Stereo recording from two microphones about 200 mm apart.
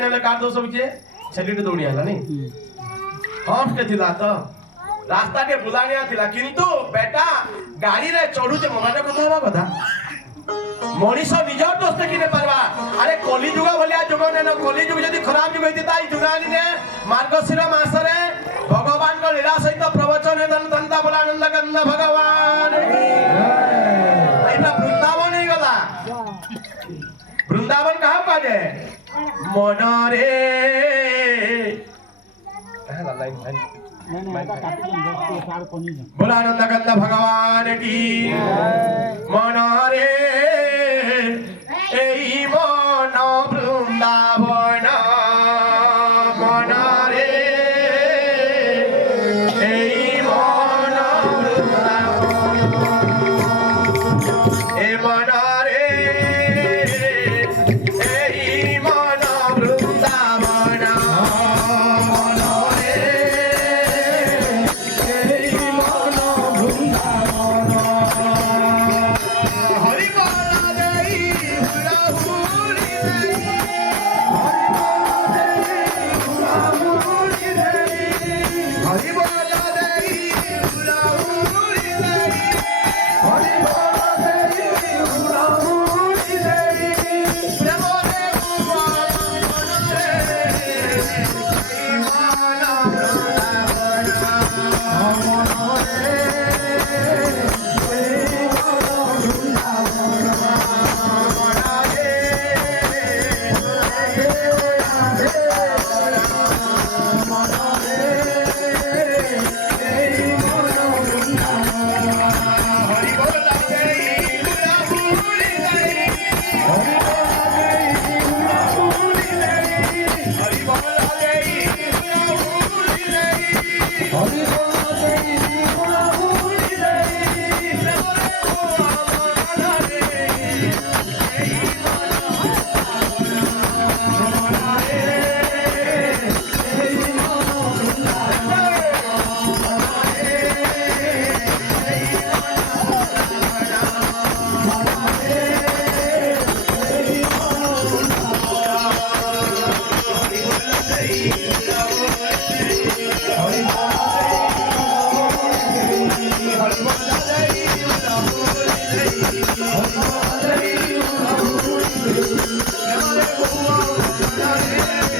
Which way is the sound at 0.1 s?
10° right (ahead or behind).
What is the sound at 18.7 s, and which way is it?
Music, 10° right (ahead or behind).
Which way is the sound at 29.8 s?
10° right (ahead or behind).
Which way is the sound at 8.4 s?
40° right (ahead or behind).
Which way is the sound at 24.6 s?
10° right (ahead or behind).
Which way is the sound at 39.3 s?
10° right (ahead or behind).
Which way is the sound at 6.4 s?
10° right (ahead or behind).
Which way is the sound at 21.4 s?
10° right (ahead or behind).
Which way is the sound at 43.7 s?
10° right (ahead or behind).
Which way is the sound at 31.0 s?
10° right (ahead or behind).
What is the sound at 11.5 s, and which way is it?
A man's voice, 10° right (ahead or behind).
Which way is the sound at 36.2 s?
10° right (ahead or behind).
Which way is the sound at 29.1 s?
55° left (ahead or behind).